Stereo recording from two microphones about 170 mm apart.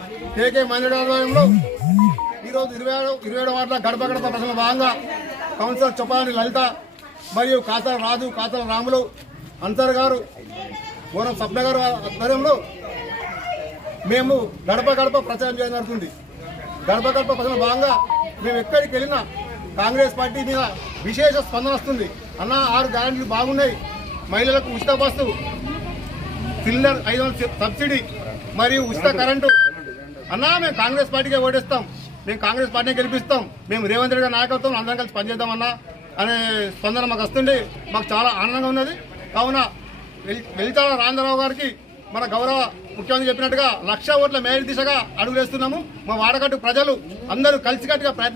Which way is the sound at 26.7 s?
20° right (ahead or behind).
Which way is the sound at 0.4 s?
15° right (ahead or behind).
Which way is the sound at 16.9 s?
15° right (ahead or behind).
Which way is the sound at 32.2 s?
20° right (ahead or behind).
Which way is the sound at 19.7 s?
15° right (ahead or behind).